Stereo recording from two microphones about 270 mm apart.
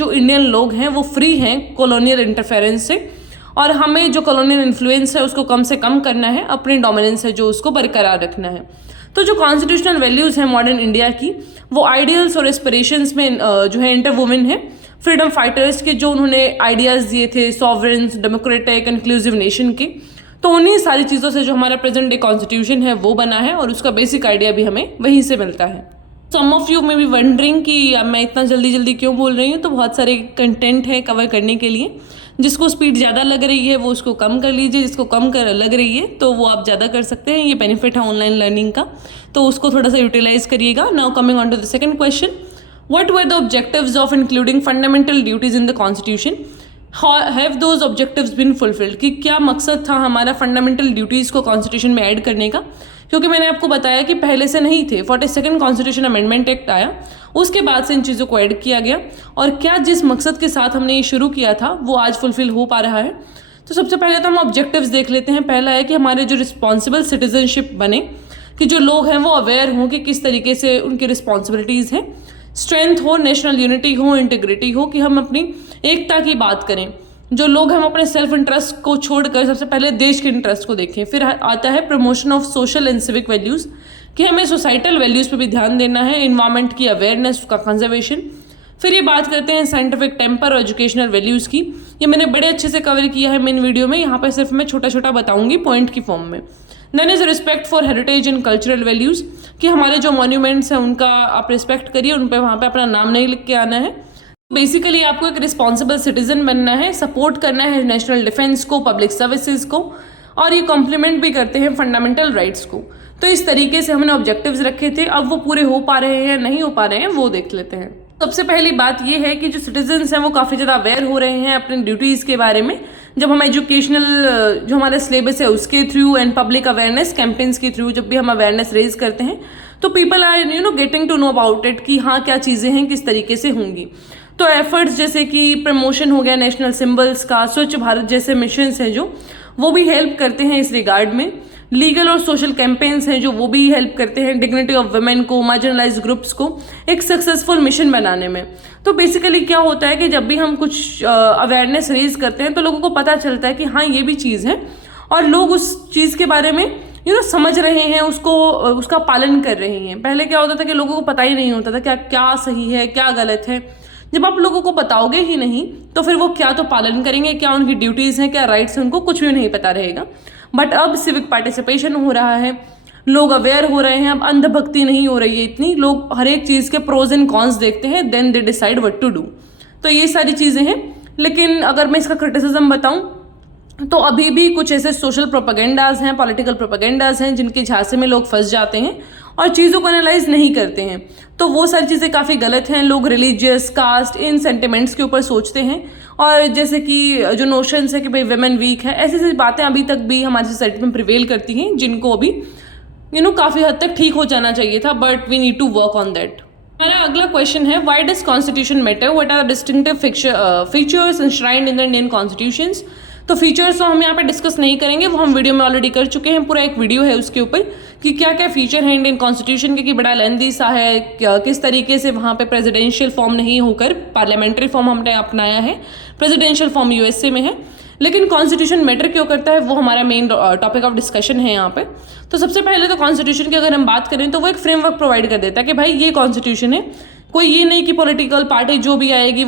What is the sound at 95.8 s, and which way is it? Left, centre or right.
A woman's voice, centre.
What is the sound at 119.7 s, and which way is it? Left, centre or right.
A man's voice, centre.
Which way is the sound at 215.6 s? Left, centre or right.
Centre.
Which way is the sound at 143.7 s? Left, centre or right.
Centre.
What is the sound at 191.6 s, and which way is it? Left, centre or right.
A woman's voice, centre.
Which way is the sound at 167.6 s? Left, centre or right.
Centre.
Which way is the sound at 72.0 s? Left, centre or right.
Centre.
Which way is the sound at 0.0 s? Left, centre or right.
Centre.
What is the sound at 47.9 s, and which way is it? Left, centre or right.
A woman's voice, centre.